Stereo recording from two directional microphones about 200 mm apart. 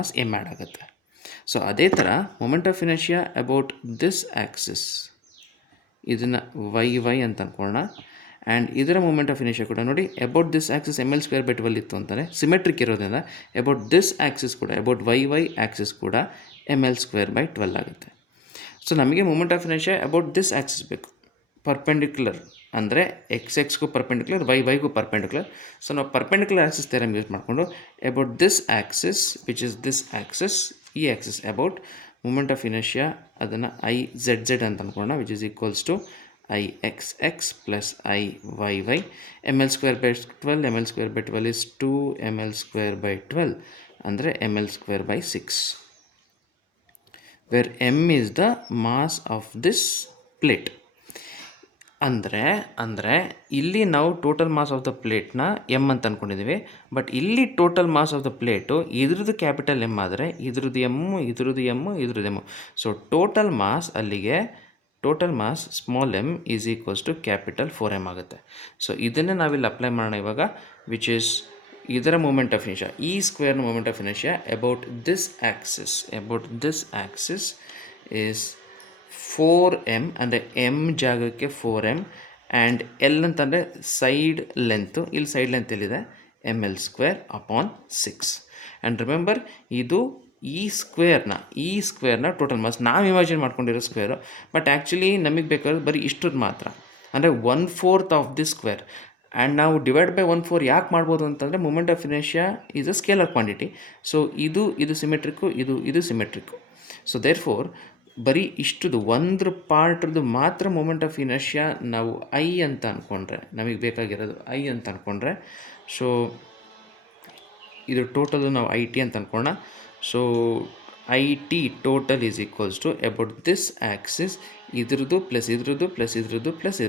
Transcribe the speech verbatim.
M add ಆಗುತ್ತೆ. So ಅದೇ ಥರ moment of inertia about this Axis, ಇದನ್ನು ವೈ ವೈ ಅಂತ ಅಂದ್ಕೊಳ್ಳೋಣ. ಆ್ಯಂಡ್ ಇದರ ಮೂಮೆಂಟ್ ಆಫ್ ಇನರ್ಷಿಯಾ ಕೂಡ ನೋಡಿ about this Axis M L square by twelve ಇತ್ತು ಅಂತಾನೆ, ಸಿಮೆಟ್ರಿಕ್ ಇರೋದ್ರಿಂದ ಅಬೌಟ್ ದಿಸ್ ಆ್ಯಕ್ಸಿಸ್ ಕೂಡ ಅಬೌಟ್ ವೈ ವೈ ಆ್ಯಕ್ಸಿಸ್ ಕೂಡ M L square by twelve ಆಗುತ್ತೆ. ಸೊ ನಮಗೆ moment of inertia about this Axis ಬೇಕು, ಪರ್ಪೆಂಡಿಕ್ಯುಲರ್ ಅಂದರೆ X ಎಕ್ಸ್ಗೂ perpendicular, Y ವೈಗೂ perpendicular. So ನಾವು ಪರ್ಪೆಂಡಿಕ್ಯುಲರ್ ಆ್ಯಕ್ಸಿಸ್ ಥಿಯರಮ್ ಯೂಸ್ ಮಾಡಿಕೊಂಡು about this Axis which is this Axis, ಈ Axis about moment of inertia ಅದನ್ನು I Z Z ಅಂತ ಅಂದ್ಕೊಳ್ಳೋಣ, which is equals to I X X plus I Y Y. M L square by twelve, M L square by twelve is to M L square by twelve ಅಂದರೆ M L square by six, wear M is the mass of this plate. ಅಂದರೆ ಅಂದರೆ ಇಲ್ಲಿ ನಾವು total mass of the ಪ್ಲೇಟ್ನ M ಅಂತ ಅಂದ್ಕೊಂಡಿದ್ದೀವಿ, but ಇಲ್ಲಿ total mass of the plate ಇದ್ರದ್ದು capital M ಆದರೆ ಇದ್ರದ್ದು ಎಮ್ಮು ಇದ್ರದ್ದು ಎಮ್ಮು ಇದ್ರದ್ದು ಎಮ್ಮು. ಸೊ ಟೋಟಲ್ ಮಾಸ್ ಅಲ್ಲಿಗೆ total mass small M is equals to capital four M ಆಗುತ್ತೆ. ಸೊ ಇದನ್ನೇ ನಾವಿಲ್ಲಿ ಅಪ್ಲೈ ಮಾಡೋಣ ಇವಾಗ, ವಿಚ್ ಈಸ್ ಇದರ ಮೂಮೆಂಟ್ ಆಫ್ ಇನರ್ಷಿಯಾ, ಈ ಸ್ಕ್ವೇರ್ನ moment of inertia about this Axis about this Axis is four M, ಅಂದರೆ M ಜಾಗಕ್ಕೆ ಫೋರ್ ಎಮ್, ಆ್ಯಂಡ್ ಎಲ್ ಅಂತಂದರೆ ಸೈಡ್ ಲೆಂತು, ಇಲ್ಲಿ ಸೈಡ್ ಲೆಂತ್ ಎಲ್ಲಿದೆ M L square upon six. And remember ಇದು ಈ ಸ್ಕ್ವೇರ್ನ ಈ ಸ್ಕ್ವೇರ್ನ total mass ನಾವು ಇಮ್ಯಾಜಿನ್ ಮಾಡ್ಕೊಂಡಿರೋ ಸ್ಕ್ವೇರು, ಬಟ್ ಆ್ಯಕ್ಚುಲಿ ನಮಗೆ ಬೇಕಾದ್ರೆ ಬರೀ ಇಷ್ಟದ್ದು ಮಾತ್ರ, ಅಂದರೆ one fourth of the square. And ನಾವು ಡಿವೈಡ್ ಬೈ ಒನ್ ಫೋರ್ ಯಾಕೆ ಮಾಡ್ಬೋದು ಅಂತಂದರೆ moment of inertia is a scalar quantity. So ಇದು ಇದು ಸಿಮೆಟ್ರಿಕ್ಕು, ಇದು ಇದು ಸಿಮೆಟ್ರಿಕ್ಕು. ಸೊ ದೇರ್ ಫೋರ್ ಬರೀ ಇಷ್ಟದು ಒಂದ್ರ ಪಾರ್ಟ್ರದ್ದು ಮಾತ್ರ ಮೂಮೆಂಟ್ ಆಫ್ ಇನರ್ಷಿಯಾ ನಾವು ಐ ಅಂತ ಅಂದ್ಕೊಂಡ್ರೆ, ನಮಗೆ ಬೇಕಾಗಿರೋದು ಐ ಅಂತ ಅಂದ್ಕೊಂಡ್ರೆ, ಸೊ ಇದು ಟೋಟಲು ನಾವು ಐ ಟಿ ಅಂತ ಅಂದ್ಕೊಳ್ಳೋಣ. So I T total is equals to about this Axis ಇದ್ರದ್ದು ಪ್ಲಸ್ ಇದ್ರದ್ದು ಪ್ಲಸ್ ಇದ್ರದ್ದು ಪ್ಲಸ್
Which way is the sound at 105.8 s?
45° left (ahead or behind).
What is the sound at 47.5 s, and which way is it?
Speech, 45° left (ahead or behind).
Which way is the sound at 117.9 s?
45° left (ahead or behind).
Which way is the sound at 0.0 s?
50° left (ahead or behind).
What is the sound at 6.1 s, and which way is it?
Speech, 50° left (ahead or behind).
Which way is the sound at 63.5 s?
40° left (ahead or behind).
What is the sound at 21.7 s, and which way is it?
Speech, 45° left (ahead or behind).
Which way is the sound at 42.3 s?
45° left (ahead or behind).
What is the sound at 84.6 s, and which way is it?
Speech, 40° left (ahead or behind).